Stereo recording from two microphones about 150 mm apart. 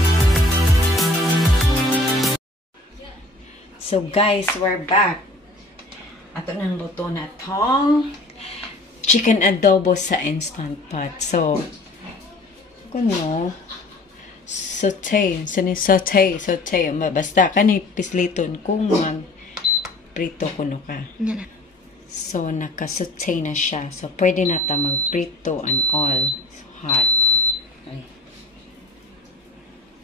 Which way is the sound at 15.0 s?
65° left (ahead or behind).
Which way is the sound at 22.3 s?
55° left (ahead or behind).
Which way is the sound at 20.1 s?
60° left (ahead or behind).